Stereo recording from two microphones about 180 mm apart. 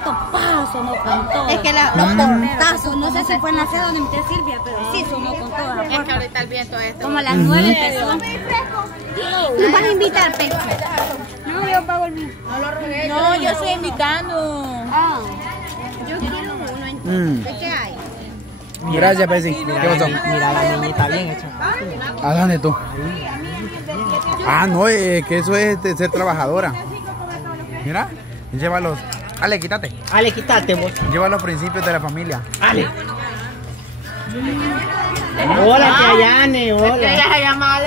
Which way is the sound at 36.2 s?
40° left (ahead or behind).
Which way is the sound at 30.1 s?
40° left (ahead or behind).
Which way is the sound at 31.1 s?
10° right (ahead or behind).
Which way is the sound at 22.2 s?
5° right (ahead or behind).